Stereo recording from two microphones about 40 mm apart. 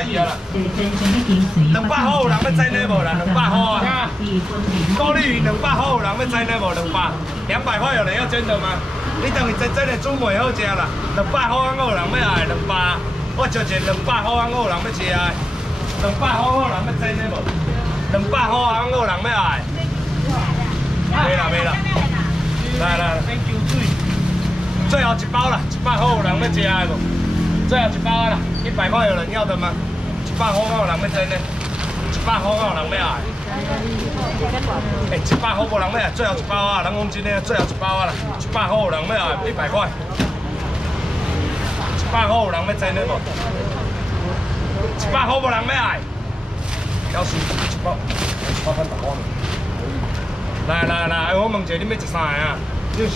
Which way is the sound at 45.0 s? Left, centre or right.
Centre.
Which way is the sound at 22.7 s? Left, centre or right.
Centre.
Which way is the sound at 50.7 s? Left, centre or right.
Centre.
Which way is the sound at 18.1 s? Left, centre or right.
Centre.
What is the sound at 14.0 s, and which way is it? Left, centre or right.
Speech, centre.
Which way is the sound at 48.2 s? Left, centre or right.
Right.